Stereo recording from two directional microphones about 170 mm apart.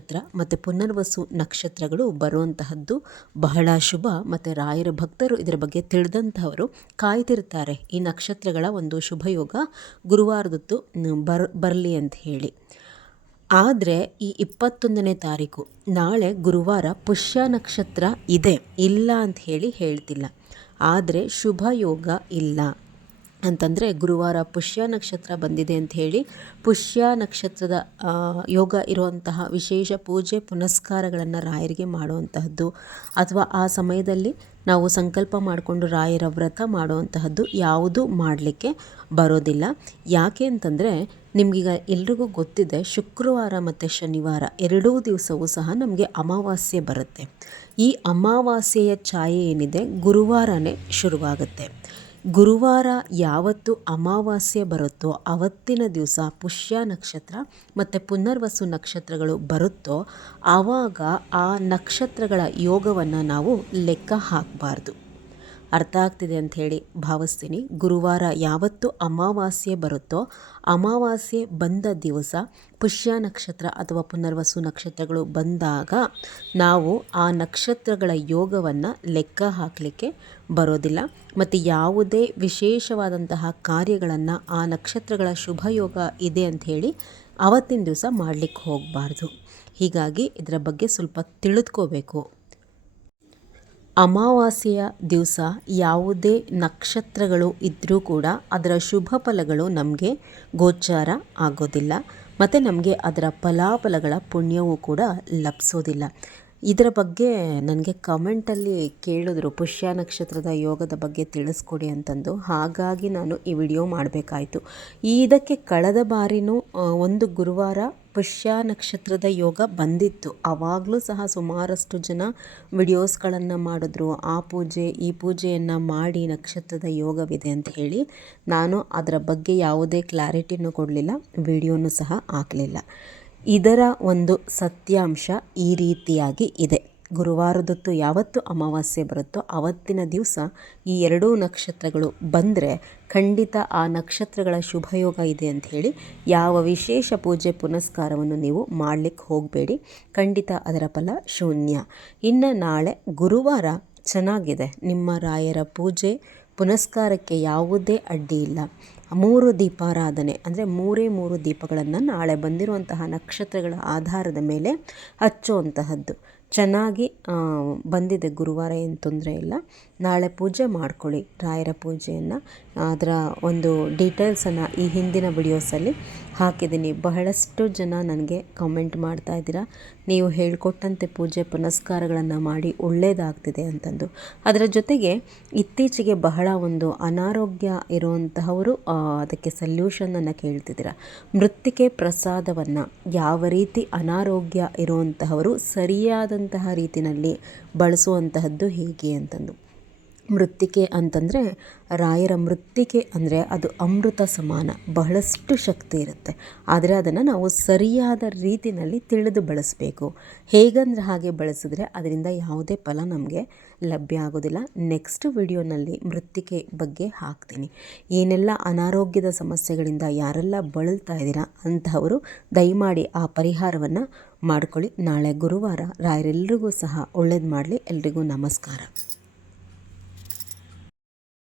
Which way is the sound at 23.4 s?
35° right (ahead or behind).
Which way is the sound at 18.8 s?
30° right (ahead or behind).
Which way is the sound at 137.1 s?
15° right (ahead or behind).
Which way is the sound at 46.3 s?
30° right (ahead or behind).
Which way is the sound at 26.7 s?
25° right (ahead or behind).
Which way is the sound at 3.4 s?
45° right (ahead or behind).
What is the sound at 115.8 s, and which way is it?
Speech, 25° right (ahead or behind).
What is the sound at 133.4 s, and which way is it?
Speech, 10° right (ahead or behind).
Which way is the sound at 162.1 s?
15° right (ahead or behind).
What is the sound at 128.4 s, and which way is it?
Speech, 15° right (ahead or behind).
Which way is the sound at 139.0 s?
10° right (ahead or behind).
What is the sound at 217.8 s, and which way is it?
A woman's voice, 5° right (ahead or behind).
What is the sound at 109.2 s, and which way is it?
Speech, 5° right (ahead or behind).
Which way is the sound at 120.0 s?
20° right (ahead or behind).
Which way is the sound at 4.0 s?
35° right (ahead or behind).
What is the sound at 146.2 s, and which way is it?
Speech, 10° right (ahead or behind).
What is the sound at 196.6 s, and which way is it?
A woman's voice, 20° right (ahead or behind).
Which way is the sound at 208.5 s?
15° right (ahead or behind).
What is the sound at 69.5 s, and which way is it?
A woman's voice, 30° right (ahead or behind).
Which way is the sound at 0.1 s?
30° right (ahead or behind).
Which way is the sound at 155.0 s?
30° right (ahead or behind).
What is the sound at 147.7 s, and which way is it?
Speech, 10° right (ahead or behind).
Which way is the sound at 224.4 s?
25° right (ahead or behind).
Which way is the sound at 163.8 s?
20° right (ahead or behind).